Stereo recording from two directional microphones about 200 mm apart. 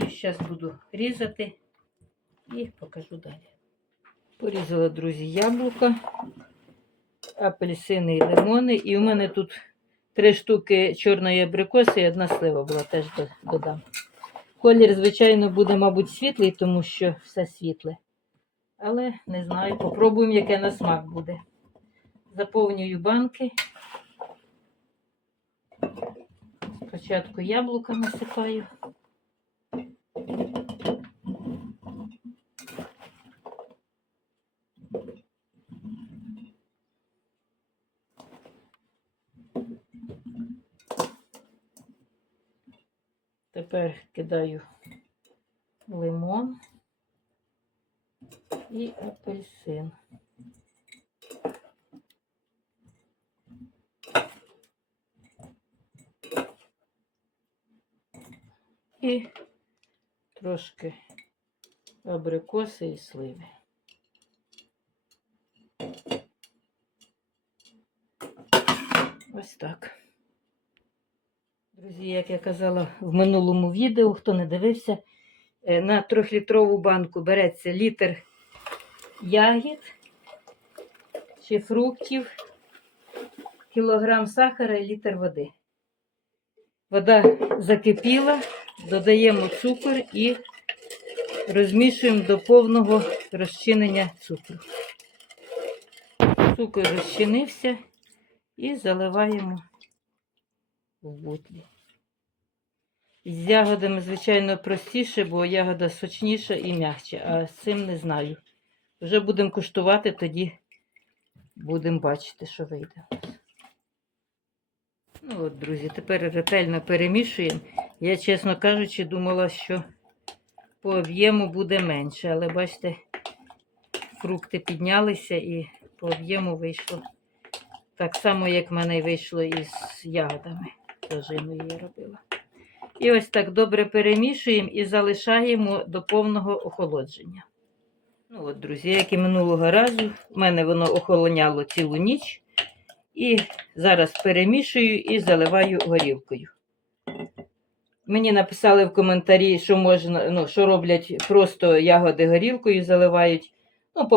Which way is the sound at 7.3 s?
50° left (ahead or behind).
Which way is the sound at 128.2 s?
45° left (ahead or behind).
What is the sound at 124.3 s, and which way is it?
Speech, 45° left (ahead or behind).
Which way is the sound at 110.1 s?
50° left (ahead or behind).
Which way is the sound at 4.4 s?
50° left (ahead or behind).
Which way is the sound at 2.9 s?
45° left (ahead or behind).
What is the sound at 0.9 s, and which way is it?
Speech, 40° left (ahead or behind).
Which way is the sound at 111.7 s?
55° left (ahead or behind).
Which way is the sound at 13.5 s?
5° right (ahead or behind).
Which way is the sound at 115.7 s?
50° left (ahead or behind).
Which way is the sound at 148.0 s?
50° left (ahead or behind).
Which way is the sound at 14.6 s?
50° left (ahead or behind).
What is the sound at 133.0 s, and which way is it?
Speech, 50° left (ahead or behind).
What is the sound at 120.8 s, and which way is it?
Speech, 45° left (ahead or behind).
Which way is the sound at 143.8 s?
35° left (ahead or behind).